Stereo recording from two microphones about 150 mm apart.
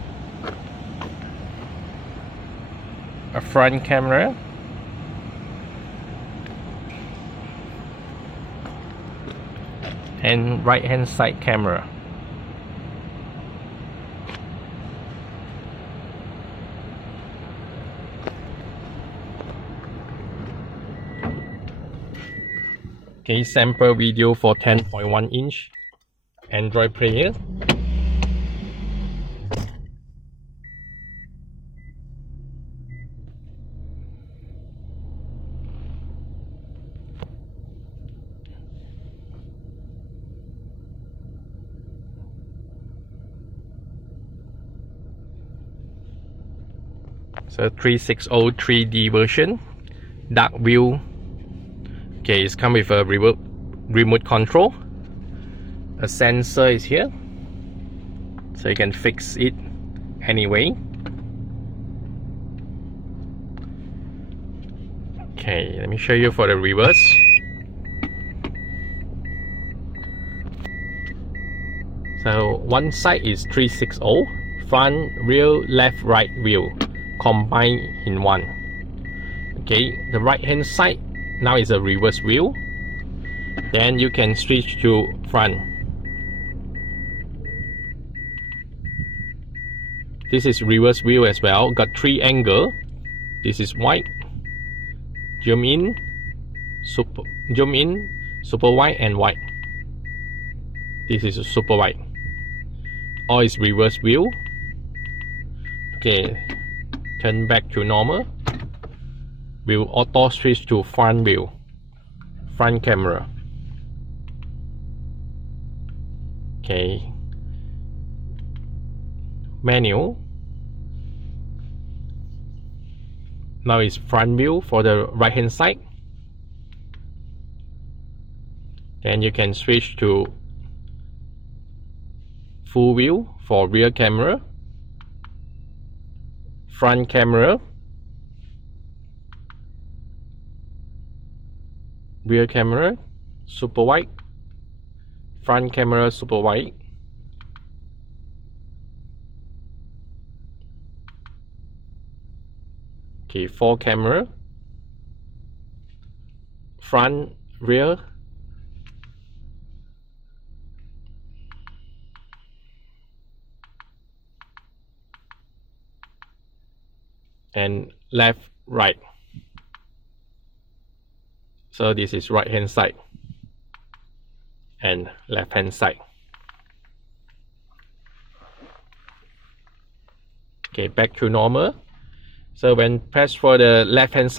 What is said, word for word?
a front camera, and right hand side camera. Okay, sample video for ten point one inch Android player. So three sixty three D version, dark view. Okay, it's come with a remote remote control. A sensor is here, so you can fix it anyway. Okay, let me show you for the reverse. So one side is three sixty, front, rear, left, right view combined in one. Okay, the right hand side now is a reverse view. Then you can switch to front. This is reverse view as well, got three angle. This is wide, zoom in, super zoom in, super wide, and wide. This is a super wide. All is reverse view. Okay, turn back to normal. Will auto switch to front view, front camera. Okay, menu. Now it's front view for the right hand side. Then you can switch to full view for rear camera, front camera, rear camera, super wide, front camera, super wide, okay, four camera, front, rear, and left, right. So this is right hand side and left hand side. Okay, back to normal. So when press for the left hand side,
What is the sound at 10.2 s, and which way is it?
Speech, 10° right (ahead or behind).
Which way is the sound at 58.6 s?
15° right (ahead or behind).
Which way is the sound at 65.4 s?
10° right (ahead or behind).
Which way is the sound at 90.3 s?
35° right (ahead or behind).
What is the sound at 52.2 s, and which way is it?
Speech, 5° right (ahead or behind).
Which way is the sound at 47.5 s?
20° right (ahead or behind).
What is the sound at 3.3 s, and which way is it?
Speech, 5° right (ahead or behind).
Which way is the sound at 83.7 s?
35° right (ahead or behind).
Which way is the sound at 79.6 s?
35° right (ahead or behind).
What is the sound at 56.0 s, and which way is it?
Speech, 20° right (ahead or behind).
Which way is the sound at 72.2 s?
35° right (ahead or behind).